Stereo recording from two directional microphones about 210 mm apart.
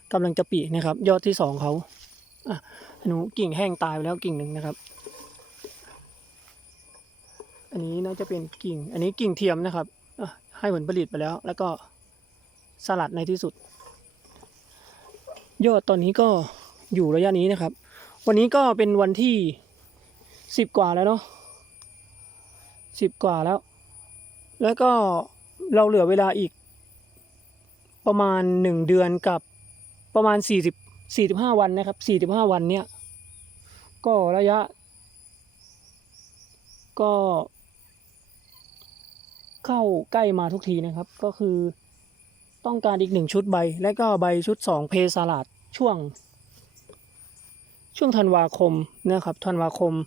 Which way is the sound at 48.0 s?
40° right (ahead or behind).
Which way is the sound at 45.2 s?
20° right (ahead or behind).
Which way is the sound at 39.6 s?
20° right (ahead or behind).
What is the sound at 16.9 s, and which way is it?
Speech, 5° right (ahead or behind).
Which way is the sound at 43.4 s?
10° left (ahead or behind).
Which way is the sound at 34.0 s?
20° right (ahead or behind).